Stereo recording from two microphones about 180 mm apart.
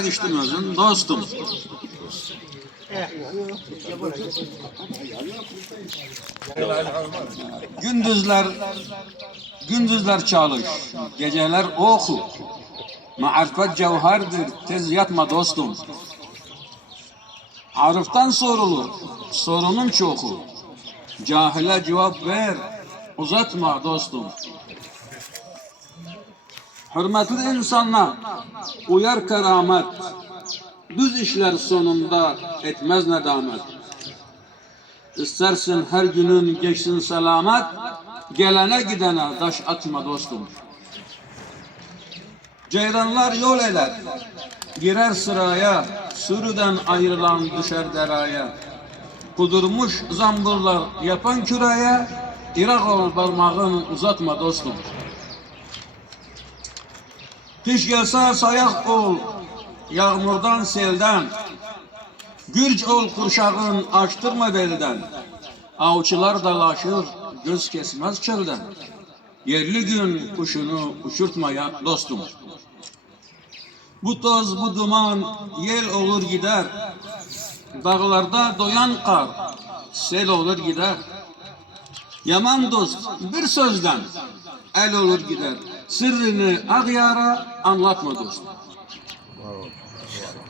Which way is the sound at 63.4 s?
25° right (ahead or behind).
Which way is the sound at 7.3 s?
25° right (ahead or behind).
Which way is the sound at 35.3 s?
25° left (ahead or behind).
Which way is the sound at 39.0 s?
Centre (ahead or behind).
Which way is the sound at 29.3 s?
30° left (ahead or behind).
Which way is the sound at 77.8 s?
30° right (ahead or behind).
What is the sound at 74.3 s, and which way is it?
A man's voice, 35° right (ahead or behind).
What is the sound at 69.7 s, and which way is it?
A man's voice, 35° right (ahead or behind).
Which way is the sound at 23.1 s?
15° right (ahead or behind).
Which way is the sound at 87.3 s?
25° right (ahead or behind).